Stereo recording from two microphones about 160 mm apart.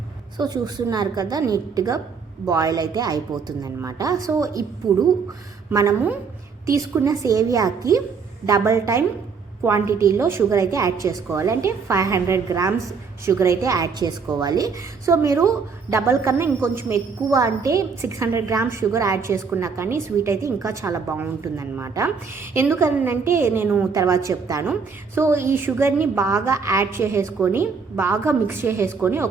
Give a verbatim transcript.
So చూస్తున్నారు కదా, నీట్గా బాయిల్ అయితే అయిపోతుంది అనమాట. సో ఇప్పుడు మనము తీసుకున్న సేవియాకి డబల్ టైం క్వాంటిటీలో షుగర్ అయితే యాడ్ చేసుకోవాలి. అంటే ఫైవ్ హండ్రెడ్ గ్రామ్స్ షుగర్ అయితే యాడ్ చేసుకోవాలి. సో మీరు డబల్ కన్నా ఇంకొంచెం ఎక్కువ అంటే six hundred grams sugar add చేసుకున్నా కానీ స్వీట్ అయితే ఇంకా చాలా బాగుంటుందన్నమాట. ఎందుకనంటే నేను తర్వాత చెప్తాను. సో ఈ షుగర్ని బాగా యాడ్ చేసేసుకొని బాగా మిక్స్ చేసేసుకొని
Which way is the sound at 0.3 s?
25° right (ahead or behind).